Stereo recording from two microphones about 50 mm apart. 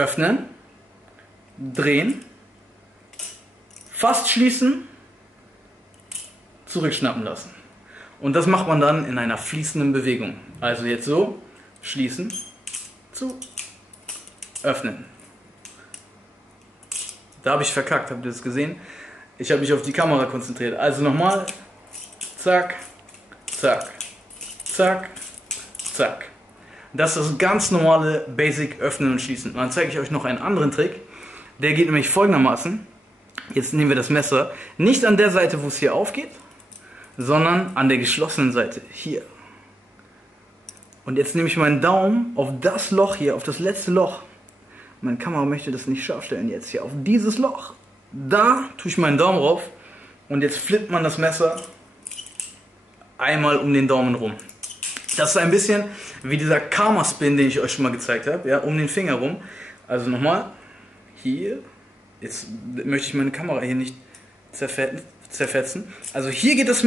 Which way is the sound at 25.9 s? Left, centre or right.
Right.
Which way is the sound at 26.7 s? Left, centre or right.
Centre.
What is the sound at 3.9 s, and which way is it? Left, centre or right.
Speech, right.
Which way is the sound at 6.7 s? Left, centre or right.
Right.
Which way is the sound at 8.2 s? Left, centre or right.
Centre.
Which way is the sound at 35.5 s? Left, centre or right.
Right.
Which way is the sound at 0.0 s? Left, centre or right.
Right.